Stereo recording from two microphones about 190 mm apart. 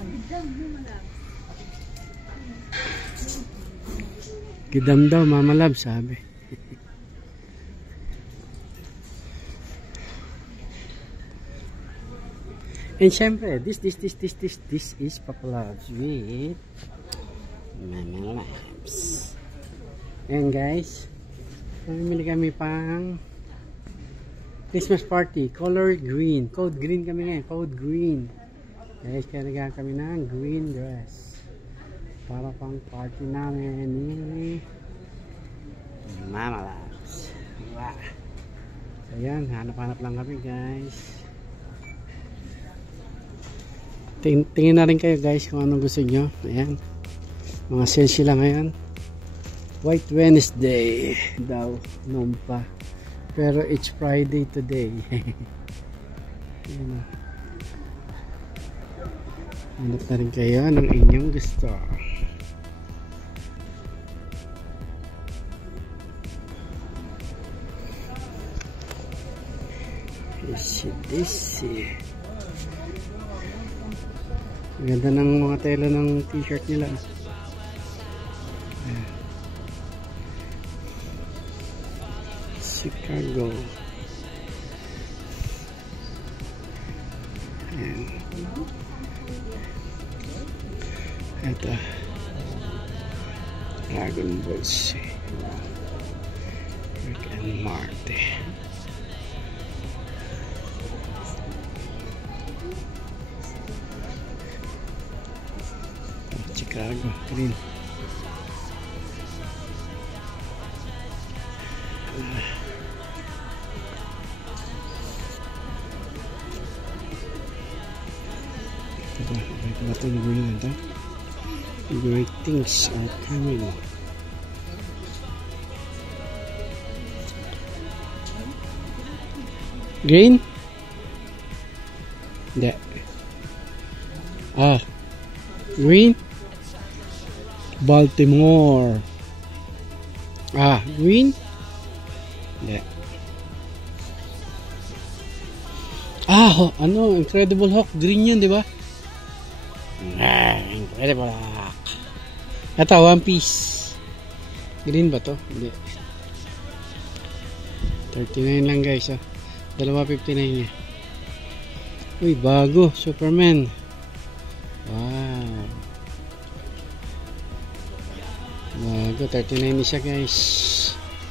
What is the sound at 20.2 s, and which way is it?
Speech, 20° right (ahead or behind).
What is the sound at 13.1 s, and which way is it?
Speech, 15° right (ahead or behind).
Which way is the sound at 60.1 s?
20° right (ahead or behind).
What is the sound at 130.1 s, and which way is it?
Speech, 90° right.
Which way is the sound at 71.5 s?
10° right (ahead or behind).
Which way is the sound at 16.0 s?
25° right (ahead or behind).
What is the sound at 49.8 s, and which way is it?
Speech, 30° left (ahead or behind).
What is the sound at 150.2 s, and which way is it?
Speech, 30° right (ahead or behind).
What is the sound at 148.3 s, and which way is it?
Speech, 35° right (ahead or behind).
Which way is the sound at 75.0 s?
15° right (ahead or behind).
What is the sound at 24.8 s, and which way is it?
Speech, 25° right (ahead or behind).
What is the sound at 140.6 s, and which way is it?
Speech, 15° right (ahead or behind).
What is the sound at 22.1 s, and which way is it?
Speech, 25° right (ahead or behind).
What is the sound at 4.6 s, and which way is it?
Speech, 10° right (ahead or behind).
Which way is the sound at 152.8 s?
25° right (ahead or behind).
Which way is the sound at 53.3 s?
20° right (ahead or behind).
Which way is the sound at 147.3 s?
45° right (ahead or behind).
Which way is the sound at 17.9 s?
30° right (ahead or behind).